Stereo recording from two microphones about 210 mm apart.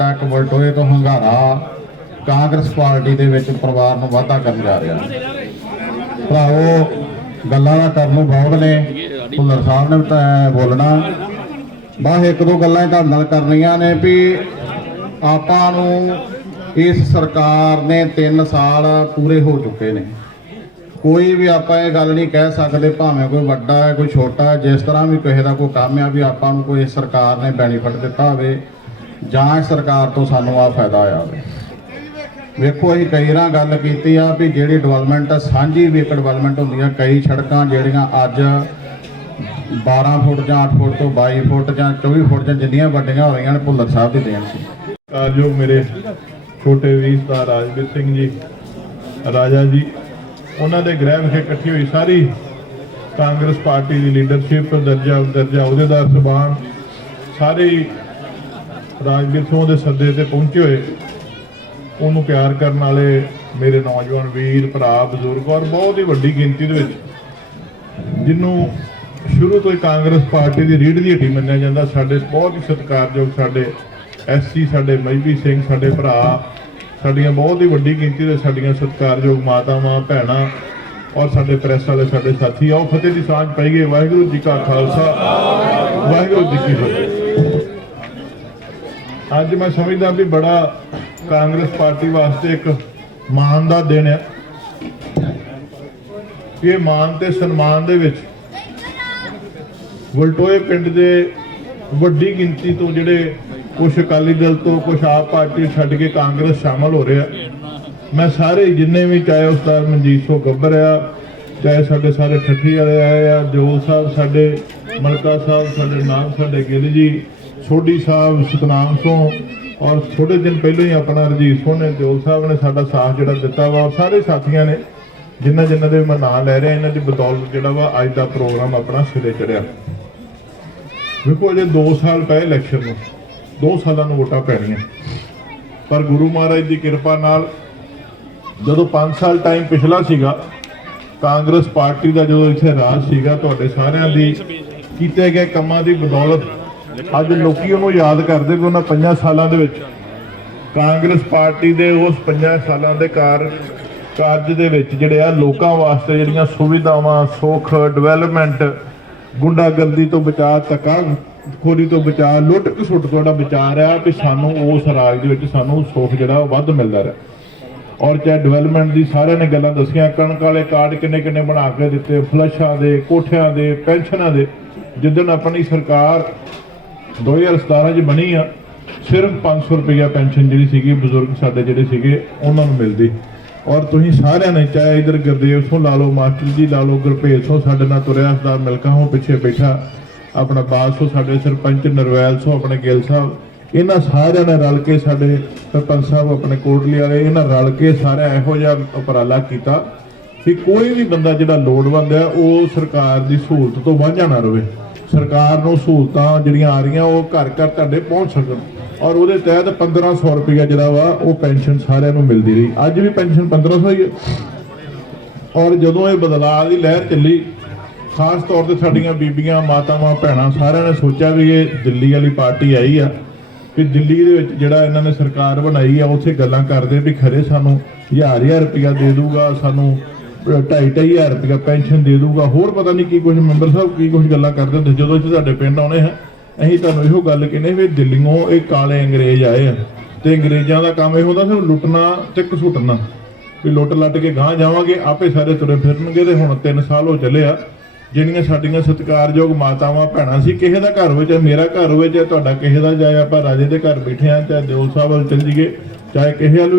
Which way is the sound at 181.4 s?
40° left (ahead or behind).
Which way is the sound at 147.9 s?
Centre (ahead or behind).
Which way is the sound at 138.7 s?
20° left (ahead or behind).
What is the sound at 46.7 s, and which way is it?
Speech, 50° left (ahead or behind).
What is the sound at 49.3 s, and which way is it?
A man's voice, 55° left (ahead or behind).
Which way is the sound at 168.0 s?
45° left (ahead or behind).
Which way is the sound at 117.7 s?
40° left (ahead or behind).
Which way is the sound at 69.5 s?
50° left (ahead or behind).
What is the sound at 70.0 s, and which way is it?
A man's voice, 55° left (ahead or behind).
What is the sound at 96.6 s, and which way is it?
A man's voice, 55° left (ahead or behind).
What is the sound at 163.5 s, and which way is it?
A man's voice, 50° left (ahead or behind).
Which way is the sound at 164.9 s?
30° left (ahead or behind).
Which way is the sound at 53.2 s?
55° left (ahead or behind).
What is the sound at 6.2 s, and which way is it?
A man's voice, 55° left (ahead or behind).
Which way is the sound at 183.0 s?
55° left (ahead or behind).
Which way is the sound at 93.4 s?
55° left (ahead or behind).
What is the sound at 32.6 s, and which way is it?
A man's voice, 55° left (ahead or behind).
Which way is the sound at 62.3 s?
55° left (ahead or behind).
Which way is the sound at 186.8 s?
55° left (ahead or behind).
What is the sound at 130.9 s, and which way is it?
A man's voice, 55° left (ahead or behind).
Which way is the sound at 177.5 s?
35° left (ahead or behind).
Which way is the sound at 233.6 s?
55° left (ahead or behind).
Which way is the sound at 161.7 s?
55° left (ahead or behind).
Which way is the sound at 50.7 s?
55° left (ahead or behind).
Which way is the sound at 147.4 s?
10° left (ahead or behind).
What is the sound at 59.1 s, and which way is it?
A man's voice, 55° left (ahead or behind).